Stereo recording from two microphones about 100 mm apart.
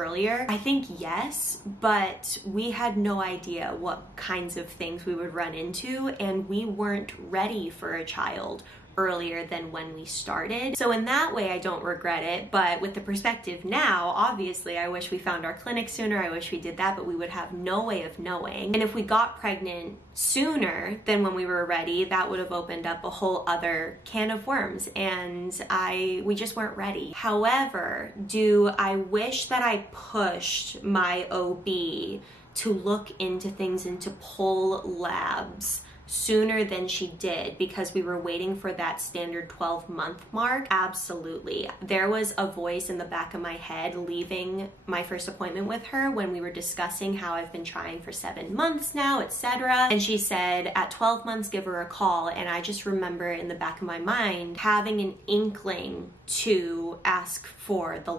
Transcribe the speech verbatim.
earlier? I think yes, but we had no idea what kinds of things we would run into, and we weren't ready for a child earlier than when we started. So in that way, I don't regret it, but with the perspective now, obviously I wish we found our clinic sooner, I wish we did that, but we would have no way of knowing. And if we got pregnant sooner than when we were ready, that would have opened up a whole other can of worms, and I we just weren't ready. However, do I wish that I pushed my O B to look into things and to pull labs sooner than she did because we were waiting for that standard twelve month mark? Absolutely. There was a voice in the back of my head leaving my first appointment with her when we were discussing how I've been trying for seven months now, et cetera. And she said at twelve months, give her a call. And I just remember in the back of my mind having an inkling to ask for the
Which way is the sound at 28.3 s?
20° left (ahead or behind).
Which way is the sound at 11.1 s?
5° left (ahead or behind).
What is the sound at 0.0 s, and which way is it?
A woman's voice, 5° left (ahead or behind).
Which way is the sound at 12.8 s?
15° left (ahead or behind).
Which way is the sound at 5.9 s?
15° left (ahead or behind).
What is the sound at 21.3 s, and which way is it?
Speech, 5° left (ahead or behind).